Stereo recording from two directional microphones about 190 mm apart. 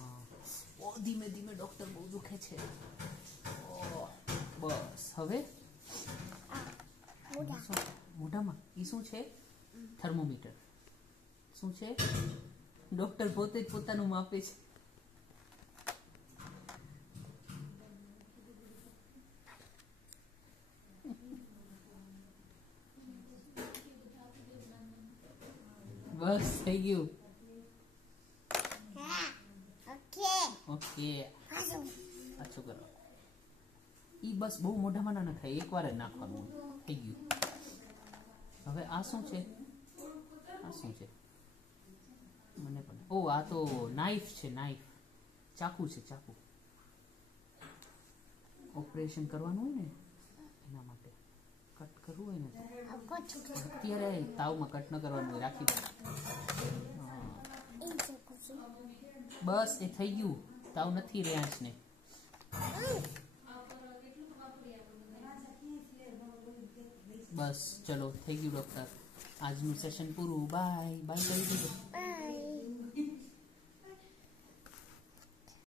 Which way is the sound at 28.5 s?
Centre (ahead or behind).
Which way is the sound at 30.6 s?
25° left (ahead or behind).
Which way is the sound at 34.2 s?
25° left (ahead or behind).